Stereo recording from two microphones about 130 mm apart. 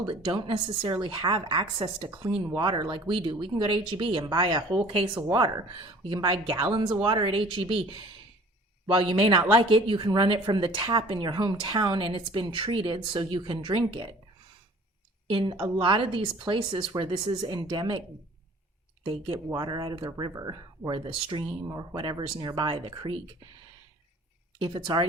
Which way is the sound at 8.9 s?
40° right (ahead or behind).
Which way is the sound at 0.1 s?
40° right (ahead or behind).